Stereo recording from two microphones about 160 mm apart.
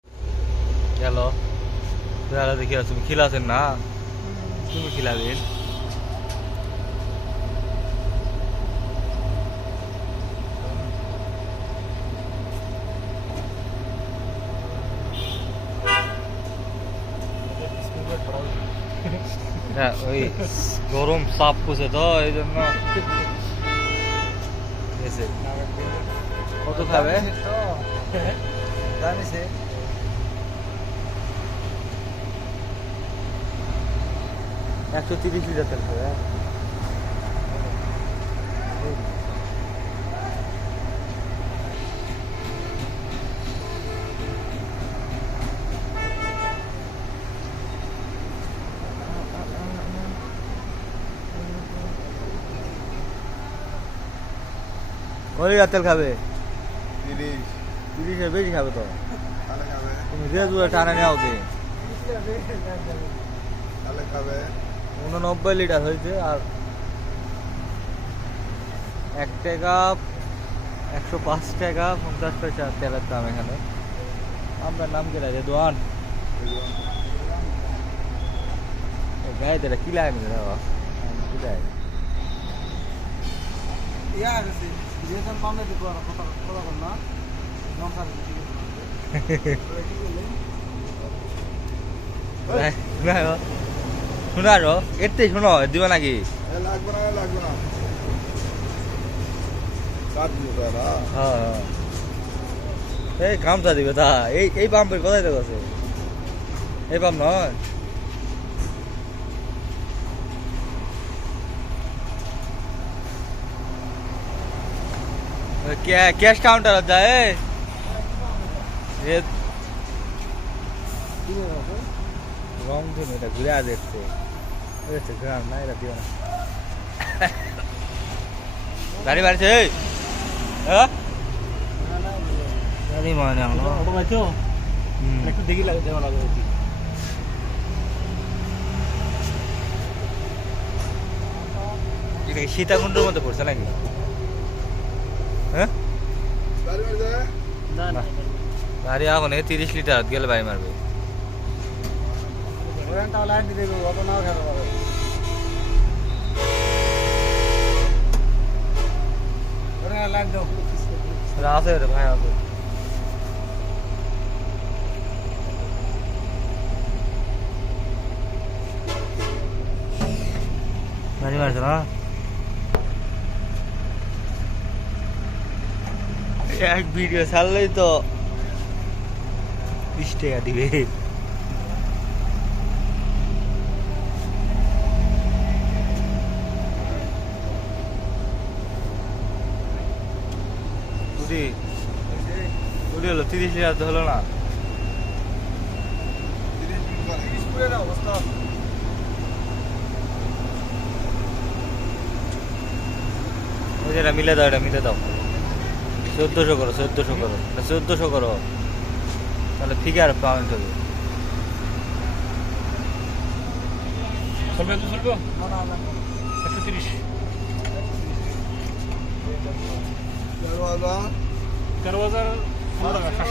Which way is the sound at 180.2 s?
Centre (ahead or behind).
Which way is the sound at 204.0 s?
10° left (ahead or behind).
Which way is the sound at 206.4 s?
10° left (ahead or behind).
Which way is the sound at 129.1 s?
5° right (ahead or behind).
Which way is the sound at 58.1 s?
25° right (ahead or behind).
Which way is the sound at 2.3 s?
5° left (ahead or behind).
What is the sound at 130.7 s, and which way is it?
Speech, 5° right (ahead or behind).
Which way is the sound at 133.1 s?
5° left (ahead or behind).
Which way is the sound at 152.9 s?
55° left (ahead or behind).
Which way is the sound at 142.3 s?
5° right (ahead or behind).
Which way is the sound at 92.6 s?
Centre (ahead or behind).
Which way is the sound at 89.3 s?
15° right (ahead or behind).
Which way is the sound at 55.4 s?
25° right (ahead or behind).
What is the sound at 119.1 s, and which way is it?
Speech, centre (ahead or behind).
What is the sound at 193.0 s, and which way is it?
Speech, 5° left (ahead or behind).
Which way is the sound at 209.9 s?
10° left (ahead or behind).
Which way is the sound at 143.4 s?
20° left (ahead or behind).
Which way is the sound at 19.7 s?
10° right (ahead or behind).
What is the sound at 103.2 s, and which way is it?
Speech, 20° left (ahead or behind).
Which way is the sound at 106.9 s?
20° left (ahead or behind).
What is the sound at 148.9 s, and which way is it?
Speech, 5° left (ahead or behind).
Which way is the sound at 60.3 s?
25° right (ahead or behind).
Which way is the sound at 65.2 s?
20° right (ahead or behind).